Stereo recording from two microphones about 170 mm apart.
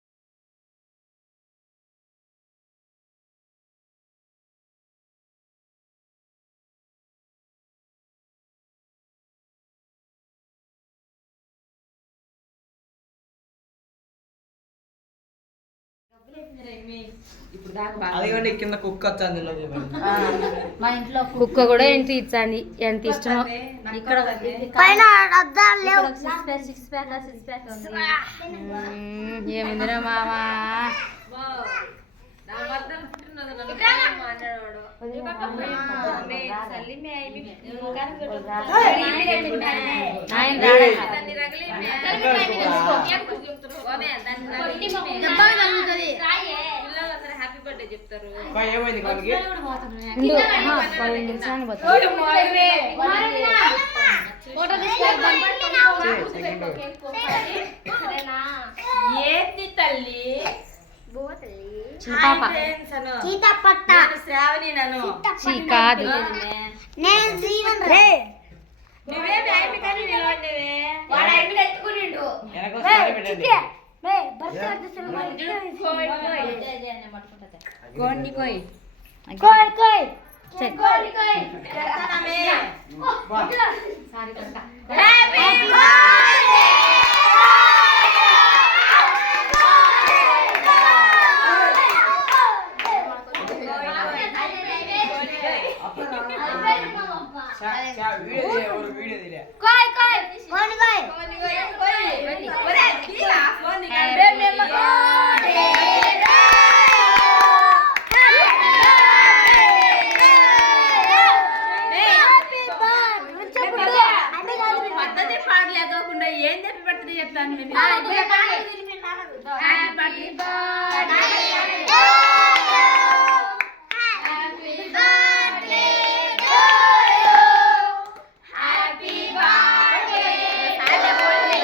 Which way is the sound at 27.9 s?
5° right (ahead or behind).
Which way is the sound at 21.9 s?
5° right (ahead or behind).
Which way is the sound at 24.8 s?
Centre (ahead or behind).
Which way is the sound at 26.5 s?
20° left (ahead or behind).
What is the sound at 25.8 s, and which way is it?
Child singing, 20° left (ahead or behind).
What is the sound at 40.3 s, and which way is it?
A woman's voice, 10° left (ahead or behind).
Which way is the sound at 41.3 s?
90° right.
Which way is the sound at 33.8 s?
15° right (ahead or behind).